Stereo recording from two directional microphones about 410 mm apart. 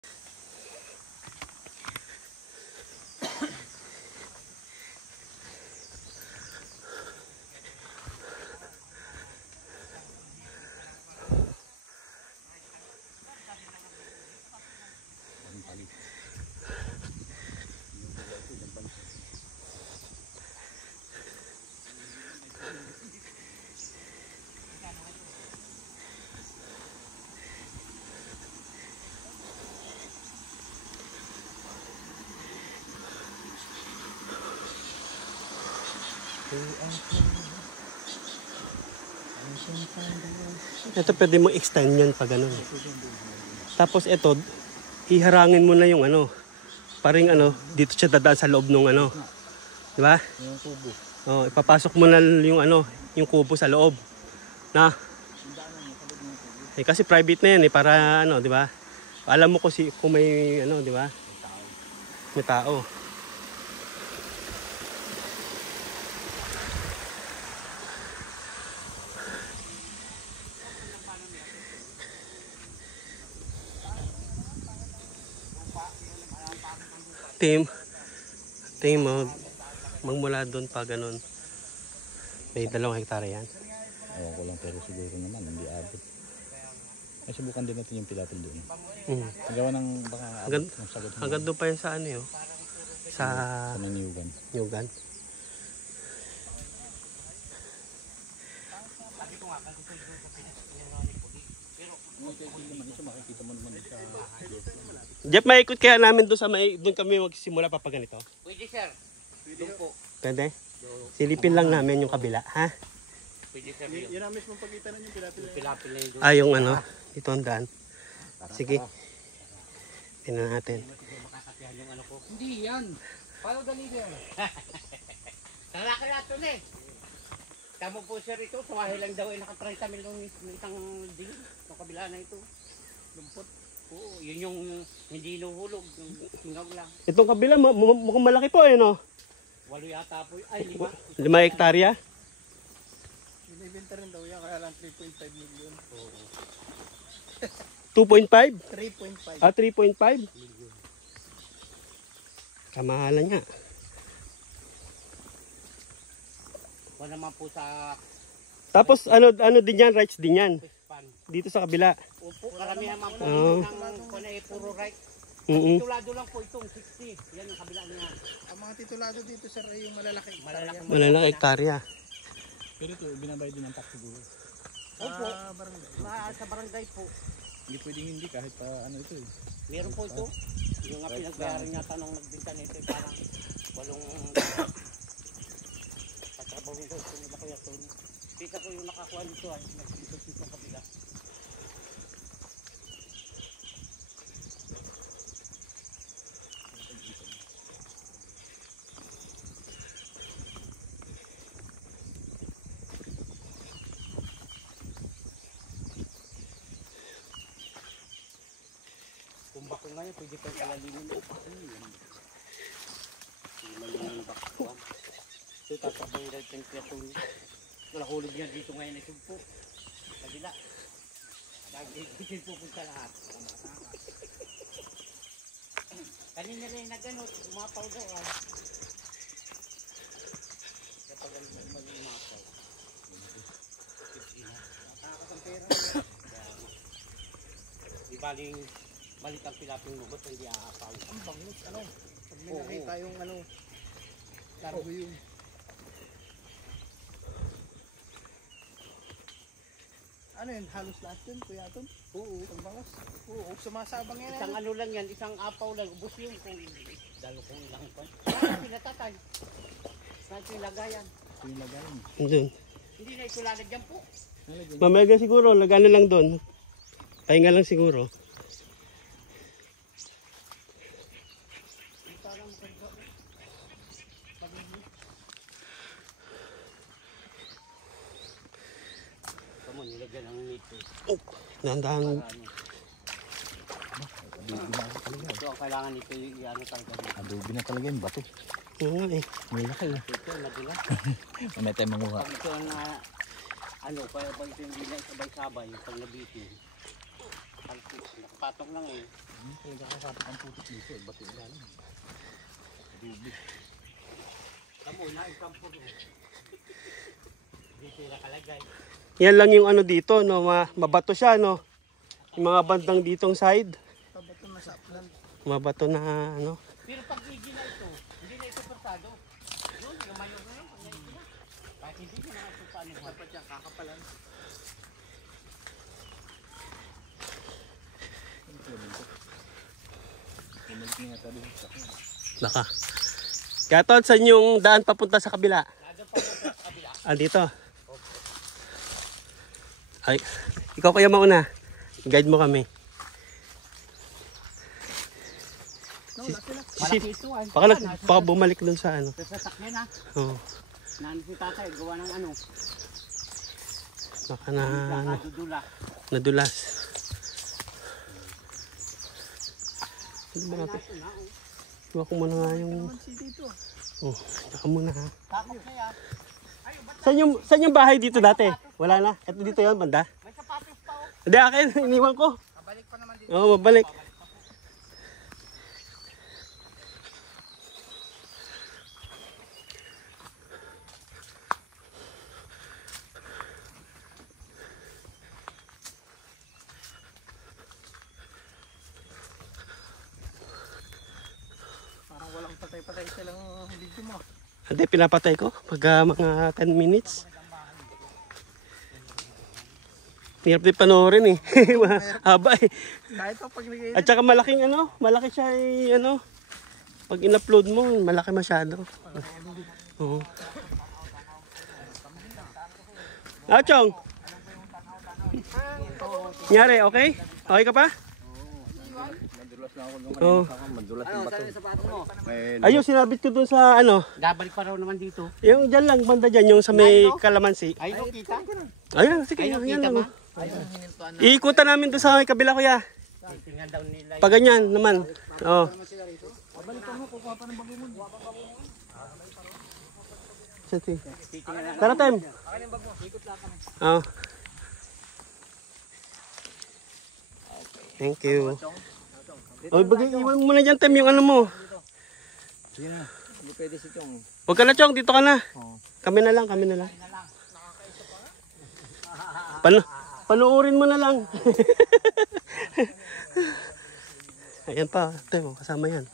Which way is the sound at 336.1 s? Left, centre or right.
Centre.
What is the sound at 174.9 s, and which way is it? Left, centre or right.
Speech, centre.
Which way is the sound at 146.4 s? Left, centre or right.
Centre.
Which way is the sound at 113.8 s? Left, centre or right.
Centre.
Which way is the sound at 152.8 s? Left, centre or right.
Left.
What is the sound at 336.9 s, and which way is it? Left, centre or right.
Speech, right.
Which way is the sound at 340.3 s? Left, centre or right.
Centre.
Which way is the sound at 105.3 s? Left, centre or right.
Centre.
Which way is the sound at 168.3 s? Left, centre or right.
Centre.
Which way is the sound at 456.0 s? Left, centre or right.
Centre.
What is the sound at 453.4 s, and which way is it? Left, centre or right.
Speech, centre.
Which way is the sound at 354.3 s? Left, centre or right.
Centre.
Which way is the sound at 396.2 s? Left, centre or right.
Centre.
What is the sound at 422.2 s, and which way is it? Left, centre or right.
Speech, right.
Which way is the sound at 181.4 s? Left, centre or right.
Centre.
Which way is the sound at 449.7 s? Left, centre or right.
Centre.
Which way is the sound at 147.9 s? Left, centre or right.
Left.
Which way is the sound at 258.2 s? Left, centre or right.
Centre.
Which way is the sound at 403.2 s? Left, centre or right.
Centre.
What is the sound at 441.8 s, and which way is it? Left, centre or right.
Speech, centre.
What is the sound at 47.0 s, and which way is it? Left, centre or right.
Speech, right.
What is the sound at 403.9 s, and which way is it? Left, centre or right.
Speech, centre.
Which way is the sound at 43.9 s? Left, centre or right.
Centre.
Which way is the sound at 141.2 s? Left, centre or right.
Centre.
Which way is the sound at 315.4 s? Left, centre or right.
Centre.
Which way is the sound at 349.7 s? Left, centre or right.
Centre.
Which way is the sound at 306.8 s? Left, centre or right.
Centre.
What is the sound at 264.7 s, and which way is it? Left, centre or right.
A man's voice, centre.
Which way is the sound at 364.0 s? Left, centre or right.
Right.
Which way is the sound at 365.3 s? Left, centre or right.
Centre.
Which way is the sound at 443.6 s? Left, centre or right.
Centre.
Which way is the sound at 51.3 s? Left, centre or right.
Right.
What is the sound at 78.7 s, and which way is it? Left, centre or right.
Speech, centre.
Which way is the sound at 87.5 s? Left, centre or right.
Centre.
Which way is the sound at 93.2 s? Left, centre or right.
Centre.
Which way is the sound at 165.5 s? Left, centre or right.
Left.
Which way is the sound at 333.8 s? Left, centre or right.
Centre.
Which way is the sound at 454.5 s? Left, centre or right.
Centre.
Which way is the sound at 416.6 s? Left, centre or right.
Right.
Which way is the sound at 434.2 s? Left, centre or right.
Centre.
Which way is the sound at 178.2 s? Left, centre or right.
Centre.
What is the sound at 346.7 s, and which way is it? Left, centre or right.
Speech, centre.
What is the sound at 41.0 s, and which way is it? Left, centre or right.
Speech, centre.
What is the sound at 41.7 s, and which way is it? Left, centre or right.
A man's voice, right.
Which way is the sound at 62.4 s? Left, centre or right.
Centre.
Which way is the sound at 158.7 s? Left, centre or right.
Centre.